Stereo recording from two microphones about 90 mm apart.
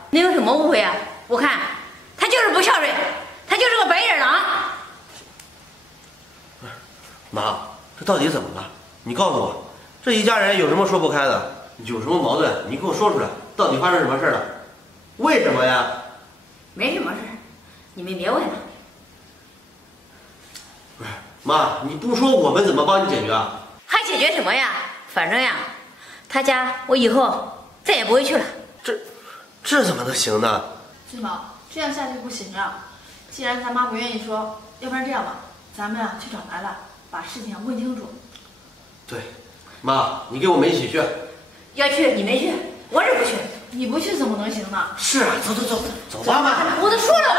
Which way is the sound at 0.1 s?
5° right (ahead or behind).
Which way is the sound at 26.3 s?
Centre (ahead or behind).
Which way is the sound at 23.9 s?
Centre (ahead or behind).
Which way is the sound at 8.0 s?
10° left (ahead or behind).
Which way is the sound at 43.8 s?
10° right (ahead or behind).